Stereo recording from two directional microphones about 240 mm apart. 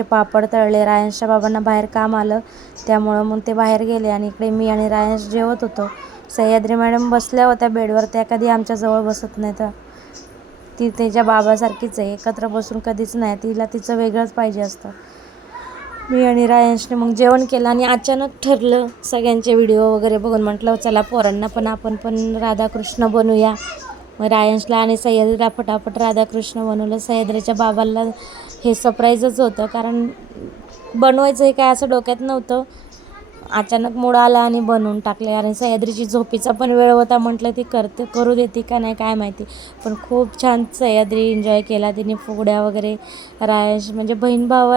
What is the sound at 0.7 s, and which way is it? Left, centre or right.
A woman's voice, centre.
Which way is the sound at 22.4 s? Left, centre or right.
Centre.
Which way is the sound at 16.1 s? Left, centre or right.
Centre.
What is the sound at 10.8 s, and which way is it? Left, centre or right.
A woman's voice, centre.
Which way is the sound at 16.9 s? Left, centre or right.
Centre.